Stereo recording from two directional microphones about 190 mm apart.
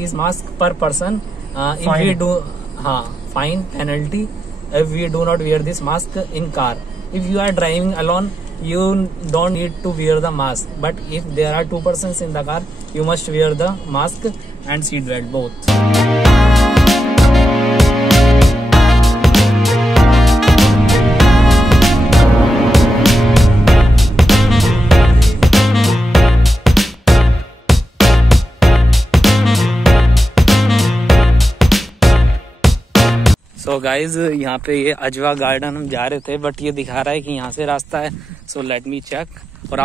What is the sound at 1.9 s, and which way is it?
A man's voice, 5° right (ahead or behind).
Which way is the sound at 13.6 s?
20° left (ahead or behind).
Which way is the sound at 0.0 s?
20° left (ahead or behind).